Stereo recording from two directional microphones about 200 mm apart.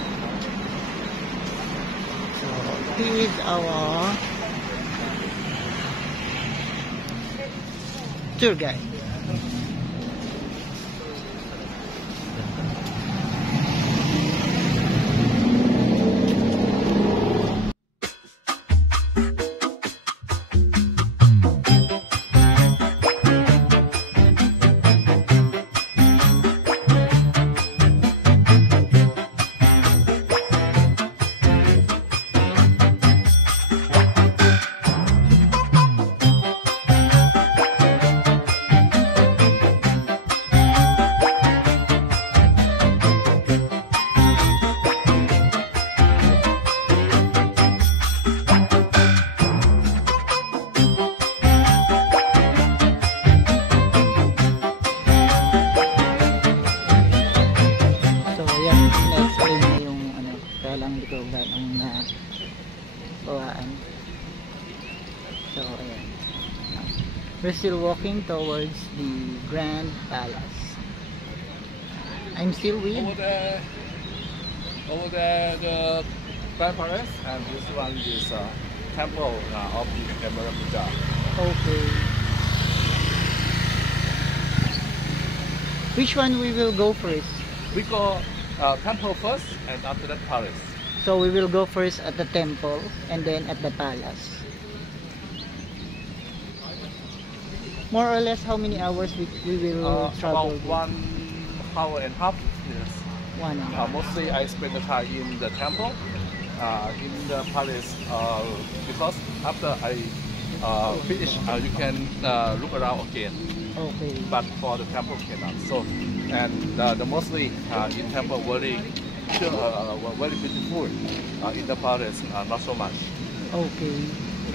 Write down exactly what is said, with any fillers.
So this is our tour guide. So ayan, we're still walking towards the Grand Palace. I'm still with over there, over there the Grand Palace, and this one is uh, temple uh, of the Emerald Buddha. Okay. Which one we will go first? We go uh, temple first, and after that palace. So we will go first at the temple and then at the palace. More or less, how many hours we, we will uh, travel? About one hour and a half. Yes. One hour. Uh, mostly I spend the time in the temple, uh, in the palace, uh, because after I uh, finish, uh, you can uh, look around again. Okay. But for the temple cannot. So, and uh, the mostly uh, in temple very, uh, very beautiful. Uh, in the palace, uh, not so much. Okay.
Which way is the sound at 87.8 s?
10° left (ahead or behind).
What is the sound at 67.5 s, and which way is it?
Speech, 5° right (ahead or behind).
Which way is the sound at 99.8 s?
15° left (ahead or behind).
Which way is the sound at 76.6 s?
20° left (ahead or behind).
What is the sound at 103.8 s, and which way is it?
Speech, 20° left (ahead or behind).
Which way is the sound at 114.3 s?
10° left (ahead or behind).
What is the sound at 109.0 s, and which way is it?
Speech, 10° left (ahead or behind).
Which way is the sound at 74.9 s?
45° left (ahead or behind).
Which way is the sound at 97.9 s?
5° right (ahead or behind).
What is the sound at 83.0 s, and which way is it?
Vehicle, 40° left (ahead or behind).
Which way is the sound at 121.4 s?
15° left (ahead or behind).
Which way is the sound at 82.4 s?
25° left (ahead or behind).